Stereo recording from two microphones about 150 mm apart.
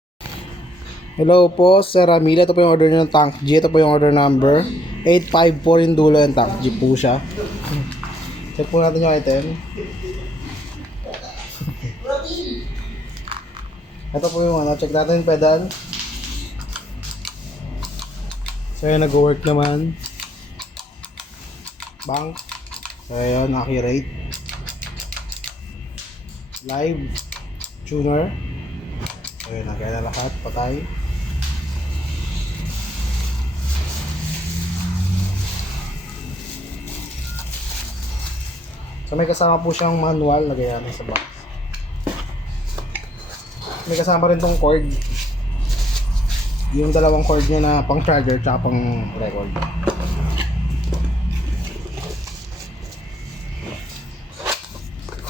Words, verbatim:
Hello po, Sir Ramil. Ito po yung order ng Tank G. Ito po yung order number eight five four yung dulo yung Tank G po siya. Check po natin yung item. Ito po yung ano, check natin yung pedal. So yun, nag-work naman. Bank. So yun, accurate. Live. Tuner. So yun, nagaya na lahat. Patay. So may kasama po siyang manual. Lagay natin sa box. May kasama rin tong cord. Yung dalawang cord niya na pang charger tsaka pang record.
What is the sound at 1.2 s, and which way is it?
Speech, 35° left (ahead or behind).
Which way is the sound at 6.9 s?
50° left (ahead or behind).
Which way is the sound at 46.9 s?
50° left (ahead or behind).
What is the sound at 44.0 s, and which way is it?
Speech, 45° left (ahead or behind).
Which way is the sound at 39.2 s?
45° left (ahead or behind).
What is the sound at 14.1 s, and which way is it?
Speech, 40° left (ahead or behind).